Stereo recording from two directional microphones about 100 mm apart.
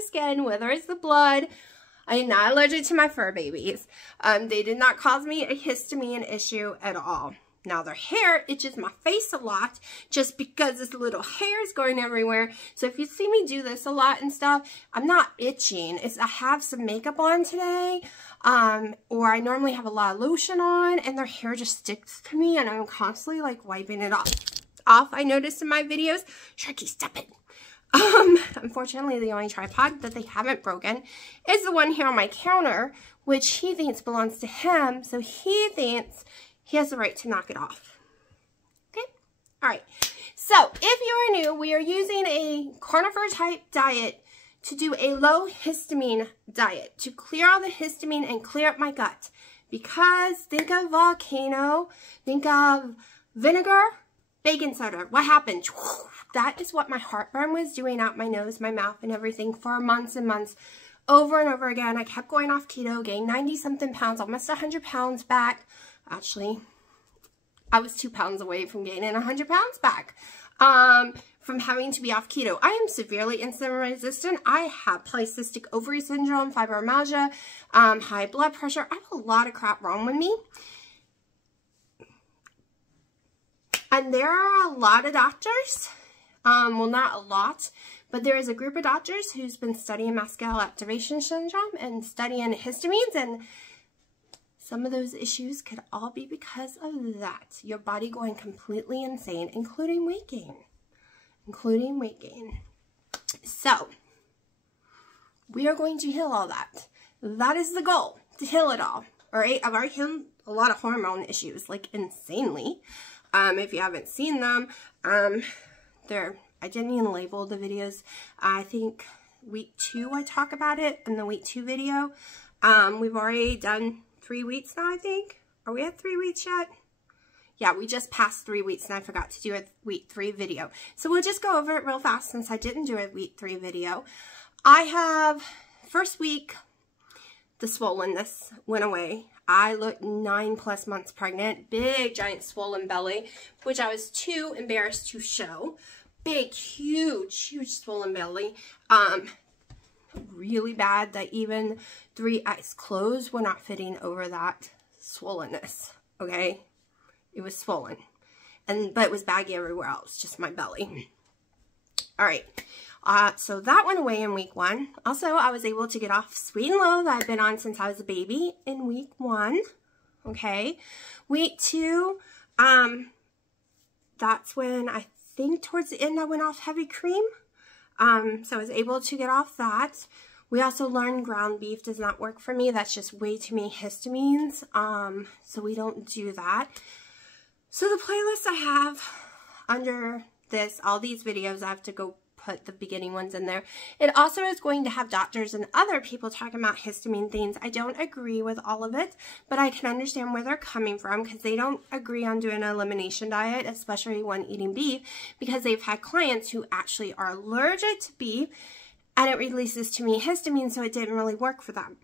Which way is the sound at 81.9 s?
20° left (ahead or behind).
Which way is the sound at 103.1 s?
10° left (ahead or behind).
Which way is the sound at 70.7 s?
15° left (ahead or behind).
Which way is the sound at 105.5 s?
25° left (ahead or behind).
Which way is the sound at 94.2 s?
15° left (ahead or behind).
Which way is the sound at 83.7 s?
25° left (ahead or behind).